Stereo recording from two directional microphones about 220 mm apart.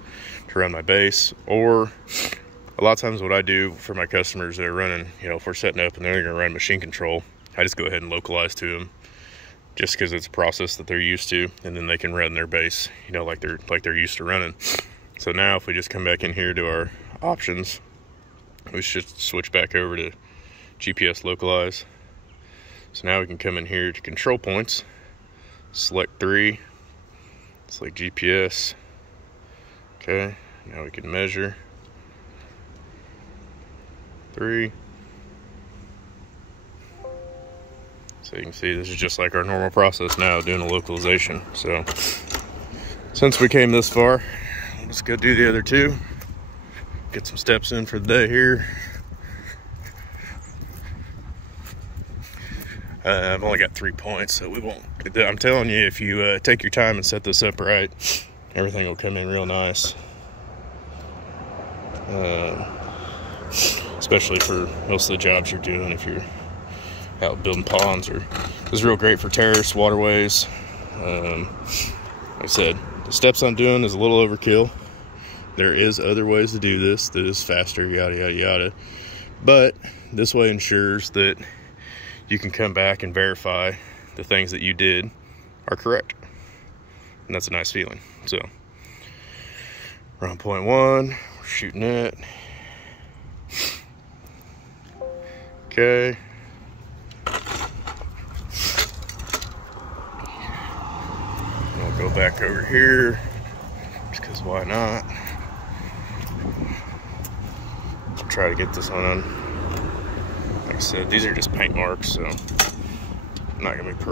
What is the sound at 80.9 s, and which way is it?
Speech, 20° left (ahead or behind).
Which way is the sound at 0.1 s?
10° left (ahead or behind).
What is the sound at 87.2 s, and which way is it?
Speech, 10° left (ahead or behind).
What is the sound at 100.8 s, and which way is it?
Vehicle, 20° right (ahead or behind).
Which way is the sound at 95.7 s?
5° left (ahead or behind).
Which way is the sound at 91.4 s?
10° left (ahead or behind).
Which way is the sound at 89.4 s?
10° left (ahead or behind).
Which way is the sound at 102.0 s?
15° left (ahead or behind).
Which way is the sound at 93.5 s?
5° left (ahead or behind).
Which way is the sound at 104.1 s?
5° left (ahead or behind).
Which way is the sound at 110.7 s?
15° left (ahead or behind).